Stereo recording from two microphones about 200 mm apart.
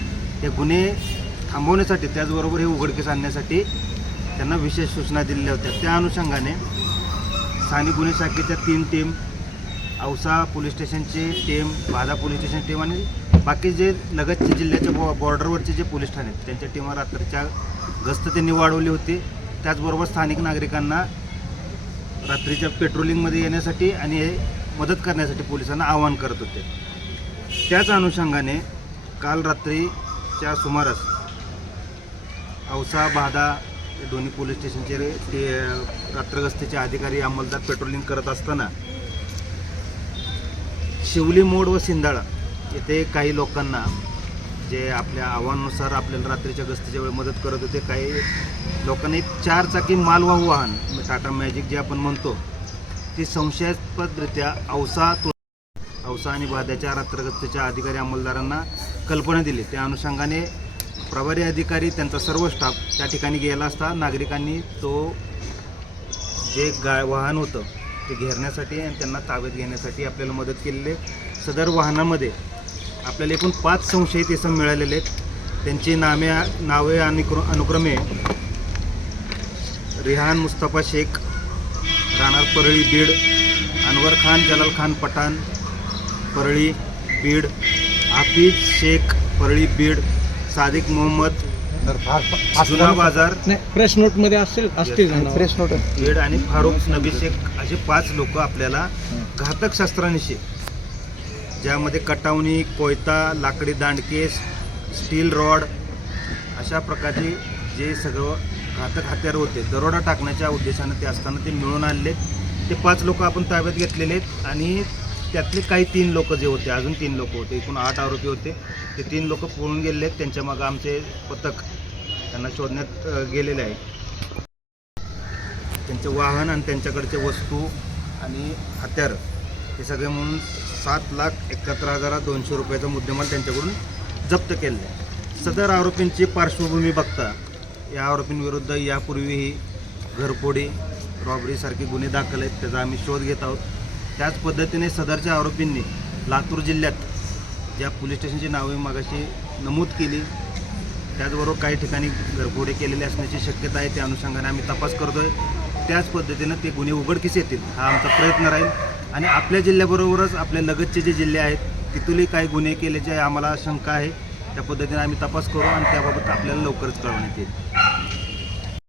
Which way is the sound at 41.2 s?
Centre (ahead or behind).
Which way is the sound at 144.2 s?
5° right (ahead or behind).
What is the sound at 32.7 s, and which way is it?
A man's voice, 5° right (ahead or behind).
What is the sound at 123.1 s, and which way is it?
Speech, centre (ahead or behind).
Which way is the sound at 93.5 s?
30° left (ahead or behind).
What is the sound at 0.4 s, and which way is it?
A man's voice, 5° right (ahead or behind).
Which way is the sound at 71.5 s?
5° right (ahead or behind).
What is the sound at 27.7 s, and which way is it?
A man's voice, 5° right (ahead or behind).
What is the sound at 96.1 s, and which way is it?
Speech, 5° right (ahead or behind).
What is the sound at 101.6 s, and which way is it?
Speech, 5° right (ahead or behind).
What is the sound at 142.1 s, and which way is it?
Speech, 5° right (ahead or behind).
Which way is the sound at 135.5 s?
5° right (ahead or behind).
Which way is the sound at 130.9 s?
5° right (ahead or behind).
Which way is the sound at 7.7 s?
5° right (ahead or behind).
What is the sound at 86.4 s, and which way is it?
Speech, 5° right (ahead or behind).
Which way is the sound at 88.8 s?
5° right (ahead or behind).